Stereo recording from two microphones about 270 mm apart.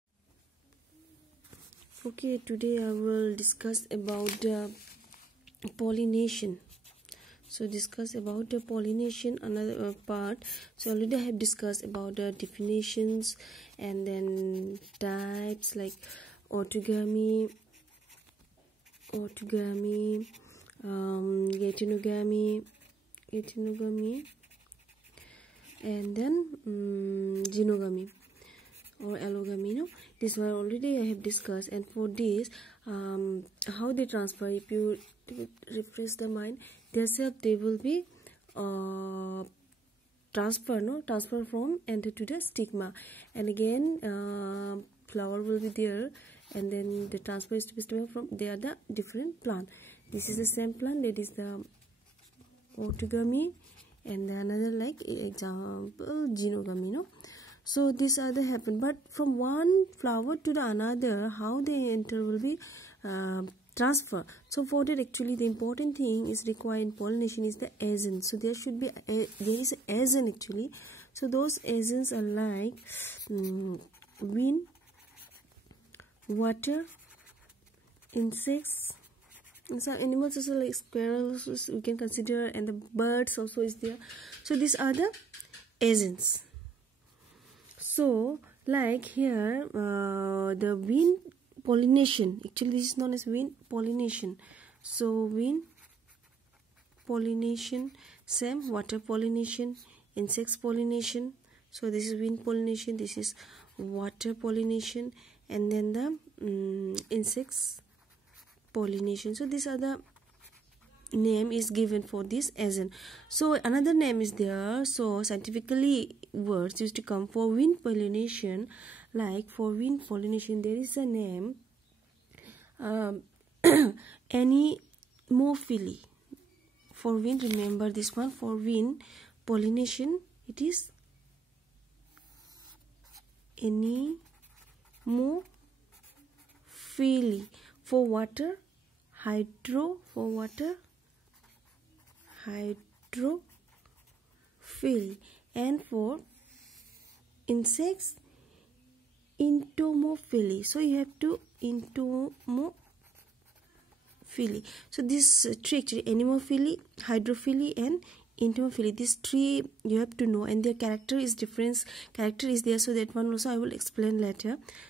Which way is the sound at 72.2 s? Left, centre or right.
Left.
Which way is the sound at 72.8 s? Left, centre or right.
Centre.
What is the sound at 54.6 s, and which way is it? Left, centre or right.
Speech, centre.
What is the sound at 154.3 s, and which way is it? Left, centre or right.
A woman's voice, centre.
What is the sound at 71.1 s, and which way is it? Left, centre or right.
A woman's voice, centre.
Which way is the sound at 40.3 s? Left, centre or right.
Centre.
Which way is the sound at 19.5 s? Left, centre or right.
Left.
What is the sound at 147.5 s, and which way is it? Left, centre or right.
A woman's voice, centre.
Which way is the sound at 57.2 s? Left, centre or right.
Centre.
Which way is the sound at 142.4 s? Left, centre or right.
Centre.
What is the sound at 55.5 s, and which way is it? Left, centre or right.
Speech, left.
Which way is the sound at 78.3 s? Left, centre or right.
Centre.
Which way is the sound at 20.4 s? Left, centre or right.
Centre.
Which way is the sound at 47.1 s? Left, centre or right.
Centre.